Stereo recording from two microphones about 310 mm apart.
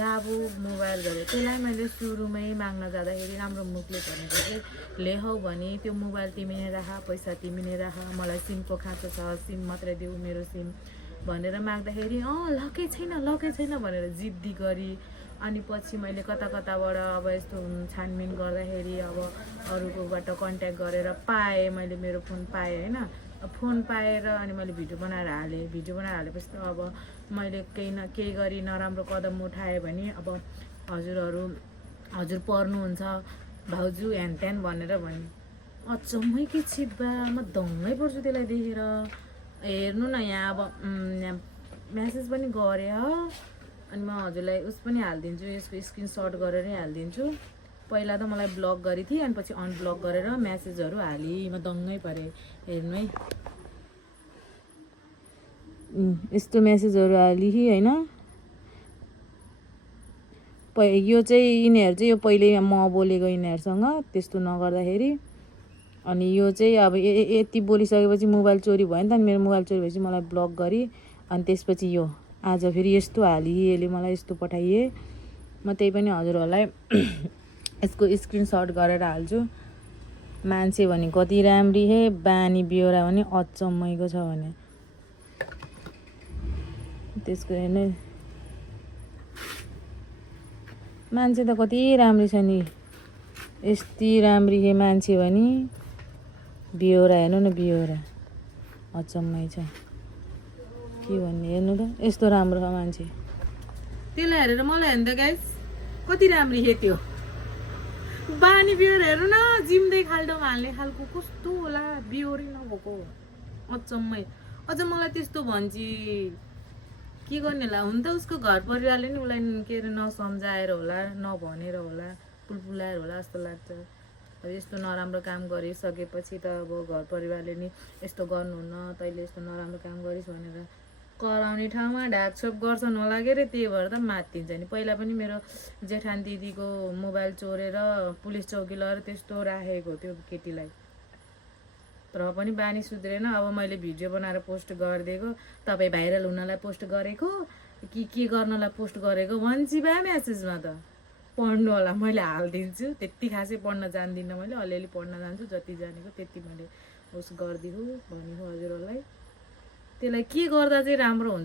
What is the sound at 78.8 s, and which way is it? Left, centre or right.
Speech, centre.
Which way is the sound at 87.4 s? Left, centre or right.
Left.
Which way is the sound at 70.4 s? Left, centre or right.
Left.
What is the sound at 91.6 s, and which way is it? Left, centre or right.
Speech, left.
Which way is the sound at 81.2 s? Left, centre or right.
Left.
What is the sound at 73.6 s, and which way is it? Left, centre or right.
Speech, centre.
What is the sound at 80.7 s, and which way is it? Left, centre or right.
Speech, centre.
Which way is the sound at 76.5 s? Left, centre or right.
Centre.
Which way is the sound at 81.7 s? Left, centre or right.
Centre.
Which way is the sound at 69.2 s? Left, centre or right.
Centre.